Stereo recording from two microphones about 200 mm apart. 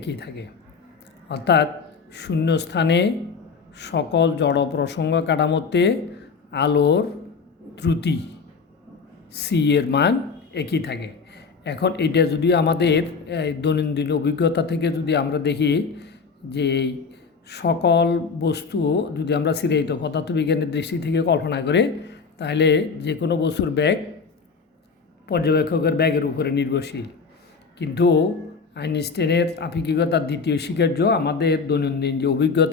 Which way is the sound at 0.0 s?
60° left (ahead or behind).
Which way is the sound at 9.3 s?
60° left (ahead or behind).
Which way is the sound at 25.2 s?
55° left (ahead or behind).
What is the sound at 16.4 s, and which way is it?
A man's voice, 60° left (ahead or behind).